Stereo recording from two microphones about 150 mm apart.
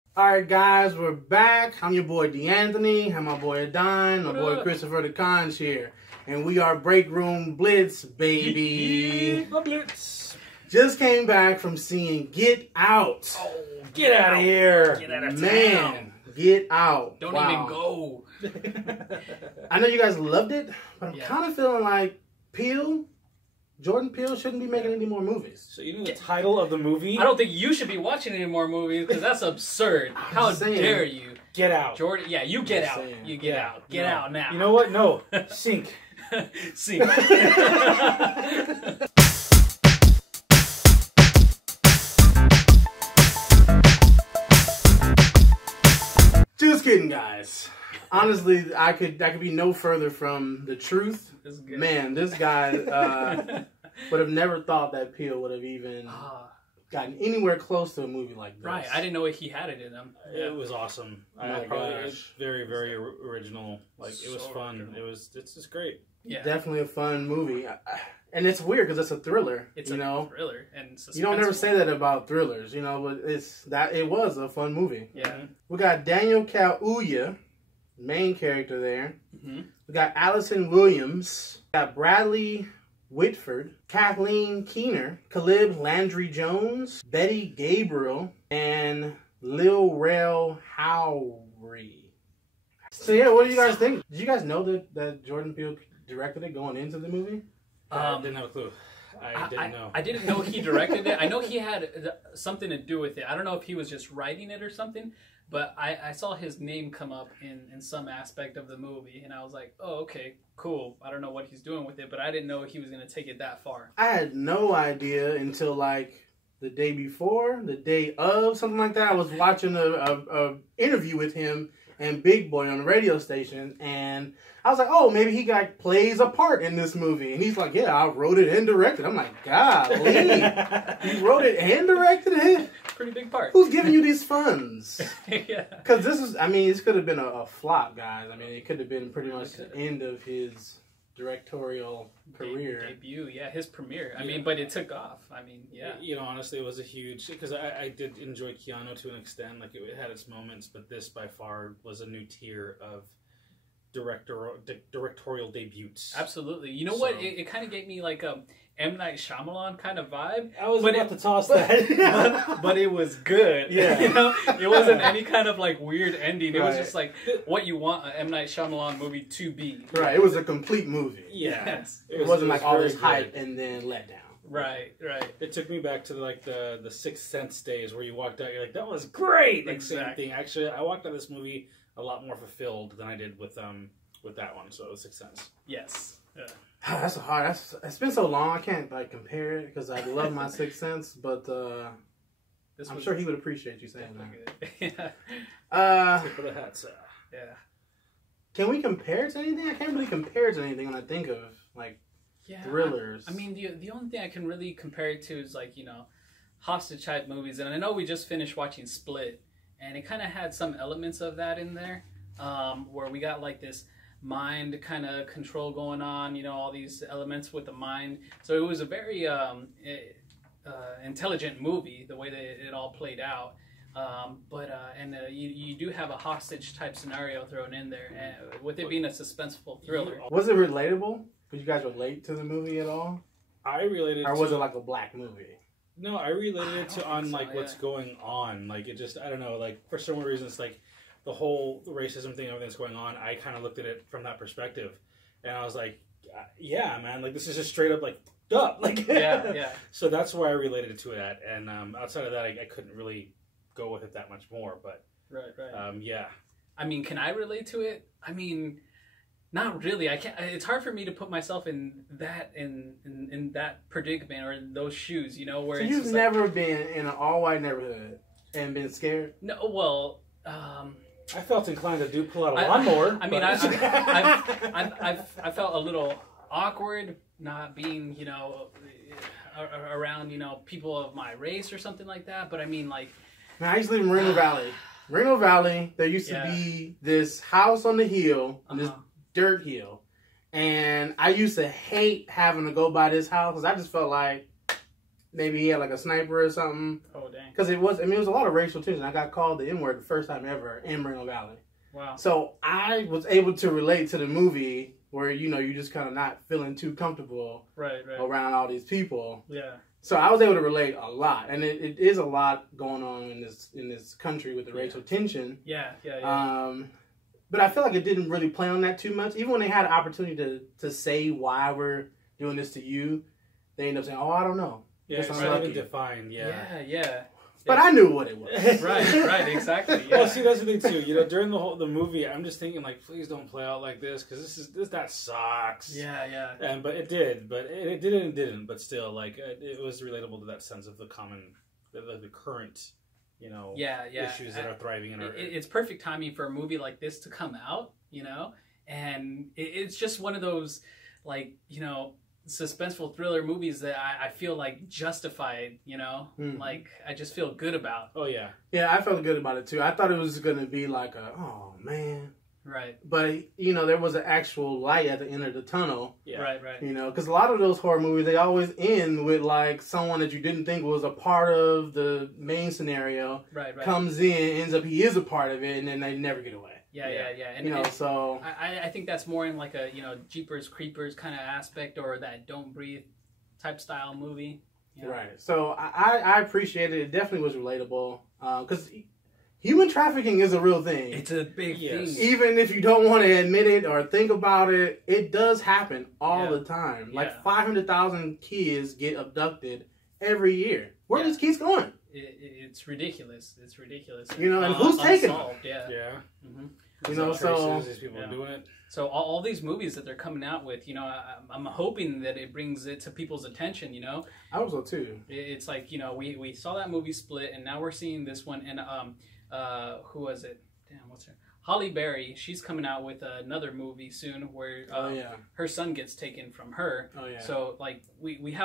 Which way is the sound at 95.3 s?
20° left (ahead or behind).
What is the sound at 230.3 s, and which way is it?
Speech, 20° left (ahead or behind).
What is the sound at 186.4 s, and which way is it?
Speech, 20° left (ahead or behind).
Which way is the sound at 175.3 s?
30° right (ahead or behind).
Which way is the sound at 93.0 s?
25° left (ahead or behind).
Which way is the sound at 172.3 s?
20° left (ahead or behind).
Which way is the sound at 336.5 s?
30° right (ahead or behind).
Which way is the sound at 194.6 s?
5° right (ahead or behind).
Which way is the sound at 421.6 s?
5° right (ahead or behind).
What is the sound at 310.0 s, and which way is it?
Speech, 25° left (ahead or behind).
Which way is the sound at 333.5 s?
30° right (ahead or behind).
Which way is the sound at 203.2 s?
5° right (ahead or behind).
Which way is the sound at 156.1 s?
5° right (ahead or behind).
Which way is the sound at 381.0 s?
5° right (ahead or behind).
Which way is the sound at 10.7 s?
20° left (ahead or behind).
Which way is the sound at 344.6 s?
30° right (ahead or behind).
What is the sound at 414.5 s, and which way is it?
Speech, 20° left (ahead or behind).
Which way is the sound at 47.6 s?
25° left (ahead or behind).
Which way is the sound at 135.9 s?
20° left (ahead or behind).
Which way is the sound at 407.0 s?
20° left (ahead or behind).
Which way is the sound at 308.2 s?
20° left (ahead or behind).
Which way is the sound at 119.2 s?
20° left (ahead or behind).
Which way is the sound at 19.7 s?
20° left (ahead or behind).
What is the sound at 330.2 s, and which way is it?
Speech, 30° right (ahead or behind).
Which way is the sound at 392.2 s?
25° left (ahead or behind).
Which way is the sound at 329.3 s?
Centre (ahead or behind).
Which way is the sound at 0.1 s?
20° left (ahead or behind).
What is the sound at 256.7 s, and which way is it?
Speech, 5° right (ahead or behind).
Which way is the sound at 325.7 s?
25° right (ahead or behind).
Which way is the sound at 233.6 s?
25° right (ahead or behind).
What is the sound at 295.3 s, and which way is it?
Speech, 25° left (ahead or behind).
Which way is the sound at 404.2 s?
20° left (ahead or behind).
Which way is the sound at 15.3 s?
20° left (ahead or behind).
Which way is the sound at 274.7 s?
5° right (ahead or behind).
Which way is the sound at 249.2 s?
10° right (ahead or behind).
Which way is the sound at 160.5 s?
30° right (ahead or behind).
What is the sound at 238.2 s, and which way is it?
Speech, 30° right (ahead or behind).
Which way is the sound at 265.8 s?
20° left (ahead or behind).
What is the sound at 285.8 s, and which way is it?
Speech, 20° left (ahead or behind).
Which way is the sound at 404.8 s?
20° left (ahead or behind).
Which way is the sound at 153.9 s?
30° right (ahead or behind).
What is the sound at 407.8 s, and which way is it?
Speech, 30° right (ahead or behind).